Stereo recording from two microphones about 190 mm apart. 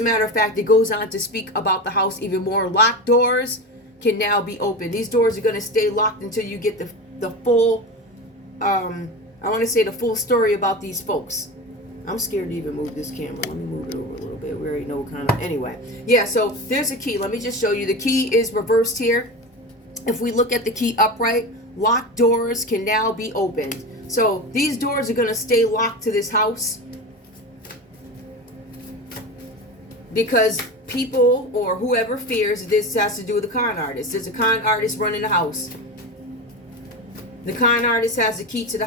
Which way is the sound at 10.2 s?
45° left (ahead or behind).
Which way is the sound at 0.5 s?
45° left (ahead or behind).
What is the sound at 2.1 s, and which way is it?
Speech, 55° left (ahead or behind).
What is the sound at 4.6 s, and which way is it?
A woman's voice, 40° left (ahead or behind).